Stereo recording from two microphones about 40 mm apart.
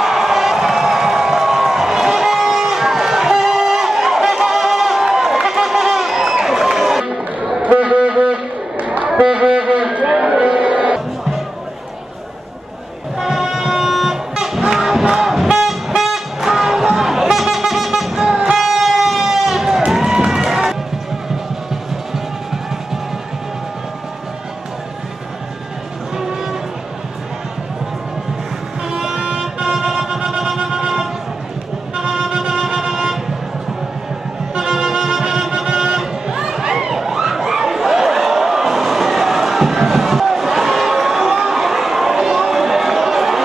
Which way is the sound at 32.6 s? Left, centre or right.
Centre.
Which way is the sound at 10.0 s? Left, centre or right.
Centre.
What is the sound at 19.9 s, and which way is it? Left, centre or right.
Run, centre.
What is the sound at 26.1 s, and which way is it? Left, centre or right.
Music, centre.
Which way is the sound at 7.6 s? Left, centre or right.
Right.